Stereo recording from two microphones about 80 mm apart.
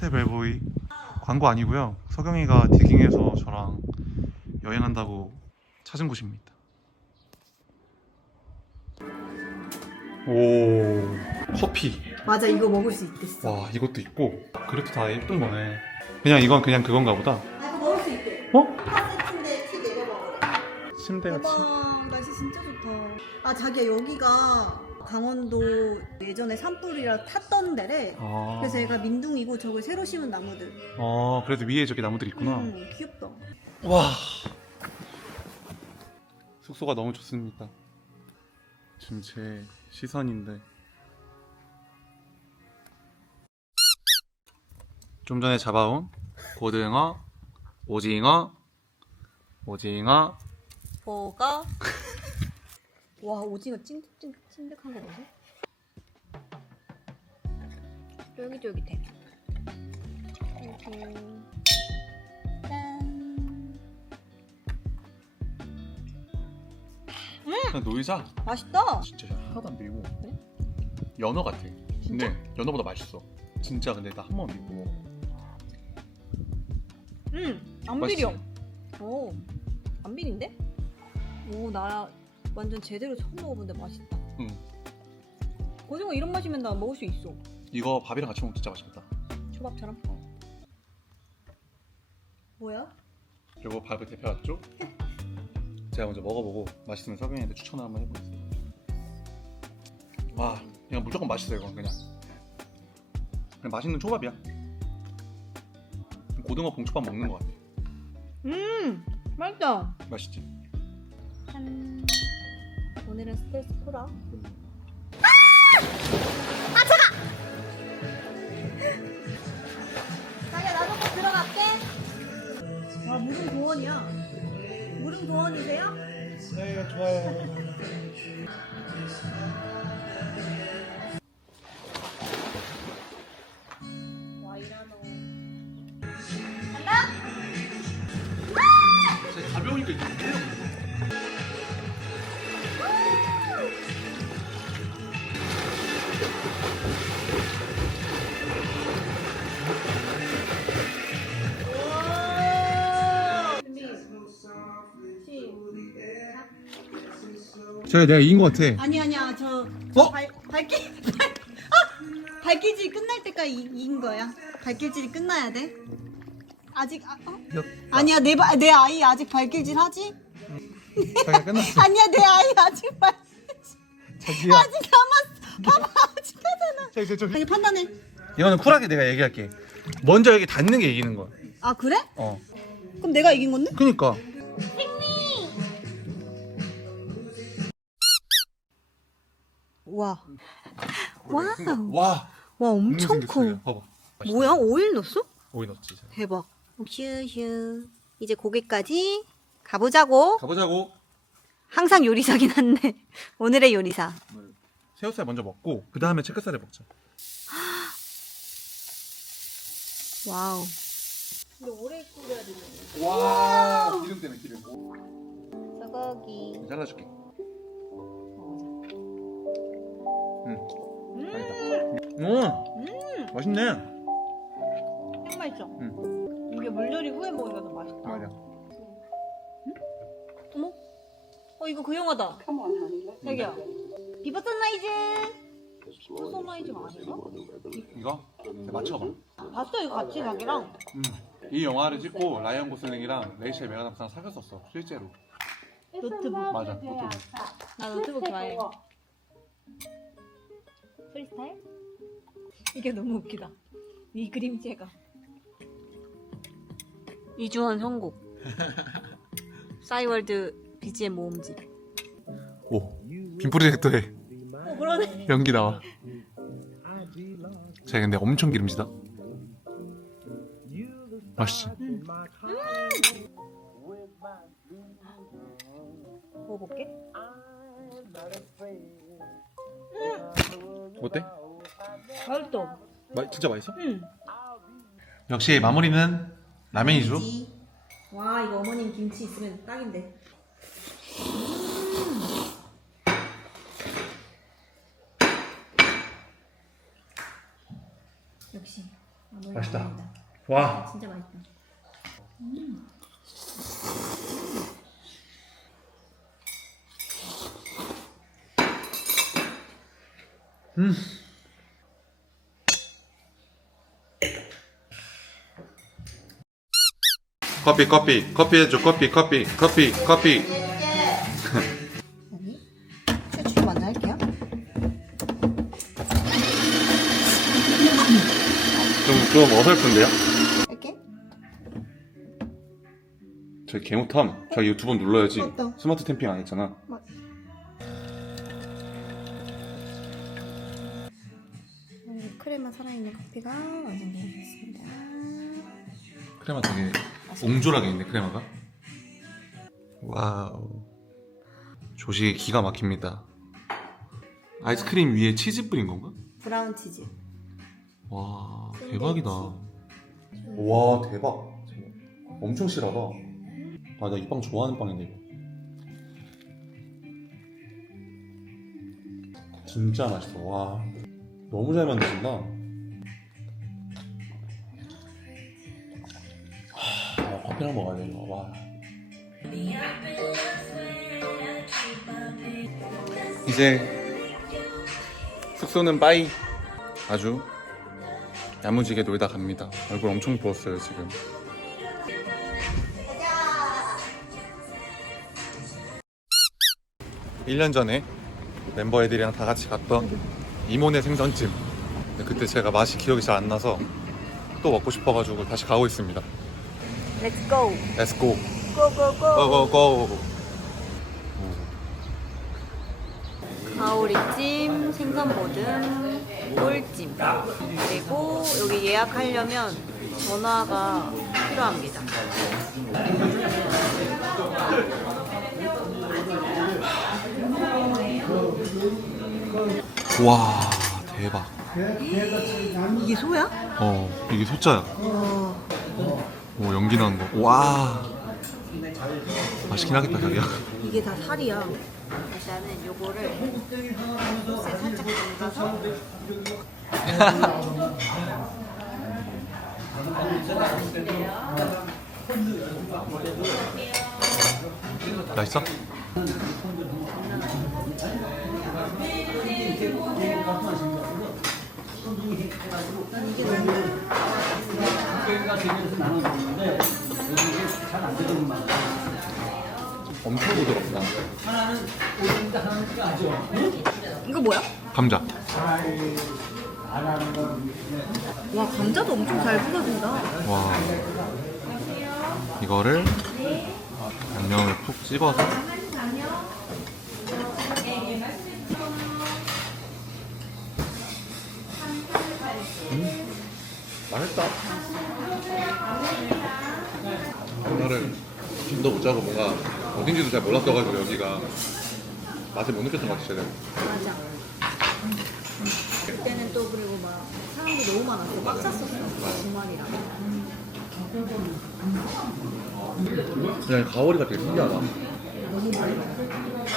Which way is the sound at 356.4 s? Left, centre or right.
Left.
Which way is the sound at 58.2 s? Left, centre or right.
Centre.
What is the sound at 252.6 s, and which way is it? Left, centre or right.
Dishes, centre.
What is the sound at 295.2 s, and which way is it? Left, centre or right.
Hammer, centre.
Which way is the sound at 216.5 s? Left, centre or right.
Centre.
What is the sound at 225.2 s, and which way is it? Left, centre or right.
Music, centre.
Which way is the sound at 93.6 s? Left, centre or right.
Centre.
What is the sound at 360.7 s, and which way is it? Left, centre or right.
A man's voice, centre.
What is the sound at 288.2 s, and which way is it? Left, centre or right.
A woman's voice, right.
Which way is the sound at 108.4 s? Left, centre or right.
Centre.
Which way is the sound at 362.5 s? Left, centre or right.
Centre.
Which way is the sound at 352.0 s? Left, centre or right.
Centre.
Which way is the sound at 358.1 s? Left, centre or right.
Centre.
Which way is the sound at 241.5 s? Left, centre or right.
Centre.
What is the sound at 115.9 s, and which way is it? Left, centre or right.
Boat, centre.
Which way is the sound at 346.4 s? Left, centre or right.
Centre.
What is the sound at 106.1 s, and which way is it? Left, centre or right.
Music, centre.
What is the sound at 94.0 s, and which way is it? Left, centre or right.
Speech, centre.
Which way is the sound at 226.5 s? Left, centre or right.
Centre.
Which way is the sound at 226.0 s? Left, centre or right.
Centre.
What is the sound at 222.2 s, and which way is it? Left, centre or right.
Music, centre.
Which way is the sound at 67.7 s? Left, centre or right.
Centre.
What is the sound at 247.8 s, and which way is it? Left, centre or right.
Speech, centre.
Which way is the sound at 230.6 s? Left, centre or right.
Centre.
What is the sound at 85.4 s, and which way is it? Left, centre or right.
Speech, centre.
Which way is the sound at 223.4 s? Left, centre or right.
Centre.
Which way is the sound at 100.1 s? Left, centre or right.
Centre.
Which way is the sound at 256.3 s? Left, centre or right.
Left.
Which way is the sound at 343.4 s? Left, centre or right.
Left.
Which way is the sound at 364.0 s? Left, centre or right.
Centre.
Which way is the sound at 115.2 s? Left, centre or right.
Left.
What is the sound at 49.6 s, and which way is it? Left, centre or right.
Speech, right.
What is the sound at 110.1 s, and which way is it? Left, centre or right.
Music, centre.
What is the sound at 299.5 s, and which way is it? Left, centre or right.
Speech, centre.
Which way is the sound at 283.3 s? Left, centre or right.
Centre.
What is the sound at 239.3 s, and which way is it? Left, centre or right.
Speech, centre.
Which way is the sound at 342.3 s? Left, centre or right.
Left.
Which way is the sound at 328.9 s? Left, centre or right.
Centre.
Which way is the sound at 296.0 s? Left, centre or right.
Centre.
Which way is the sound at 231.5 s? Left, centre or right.
Centre.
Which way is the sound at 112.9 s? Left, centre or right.
Centre.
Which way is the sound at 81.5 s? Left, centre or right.
Centre.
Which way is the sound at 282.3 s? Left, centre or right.
Centre.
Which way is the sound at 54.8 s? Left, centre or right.
Centre.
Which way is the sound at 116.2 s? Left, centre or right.
Centre.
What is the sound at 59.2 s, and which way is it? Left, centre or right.
Music, centre.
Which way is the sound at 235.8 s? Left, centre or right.
Centre.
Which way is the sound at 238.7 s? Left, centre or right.
Centre.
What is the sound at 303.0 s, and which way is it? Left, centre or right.
Snoring, centre.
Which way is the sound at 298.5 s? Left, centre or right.
Right.